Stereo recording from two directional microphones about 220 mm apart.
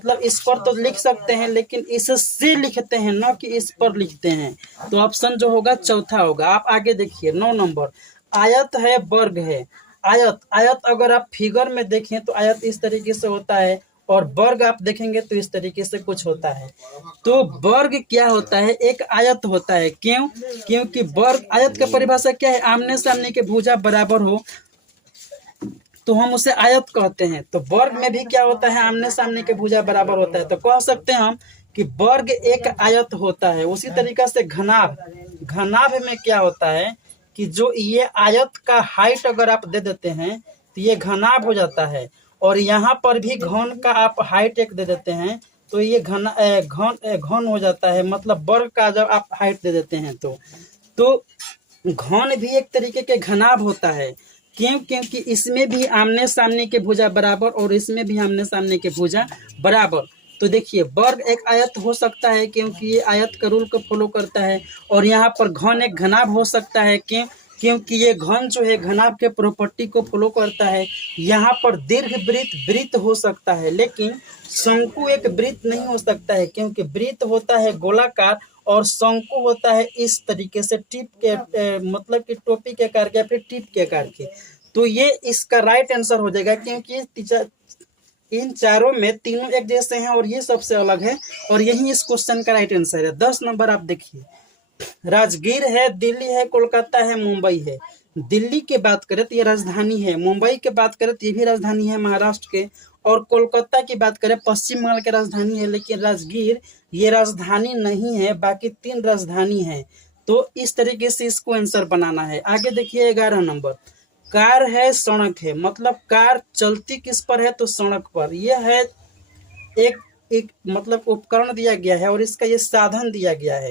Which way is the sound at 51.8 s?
40° right (ahead or behind).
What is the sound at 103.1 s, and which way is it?
Speech, 45° right (ahead or behind).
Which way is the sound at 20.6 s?
45° right (ahead or behind).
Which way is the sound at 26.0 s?
50° right (ahead or behind).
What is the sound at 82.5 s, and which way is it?
Speech, 35° right (ahead or behind).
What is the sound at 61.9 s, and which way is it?
Speech, 45° right (ahead or behind).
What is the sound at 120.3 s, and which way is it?
Speech, 45° right (ahead or behind).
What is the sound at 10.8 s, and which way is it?
Speech, 40° right (ahead or behind).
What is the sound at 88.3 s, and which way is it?
Speech, 45° right (ahead or behind).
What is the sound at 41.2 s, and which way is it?
Speech, 35° right (ahead or behind).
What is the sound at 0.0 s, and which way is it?
Speech, 40° right (ahead or behind).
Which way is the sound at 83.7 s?
50° right (ahead or behind).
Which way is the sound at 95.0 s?
40° right (ahead or behind).